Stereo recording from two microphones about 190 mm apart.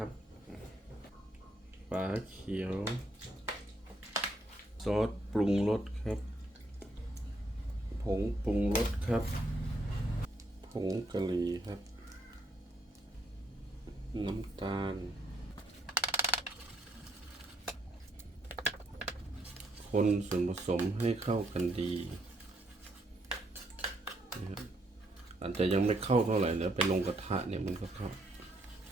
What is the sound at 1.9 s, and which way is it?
Speech, 5° right (ahead or behind).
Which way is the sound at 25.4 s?
35° right (ahead or behind).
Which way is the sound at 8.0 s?
15° right (ahead or behind).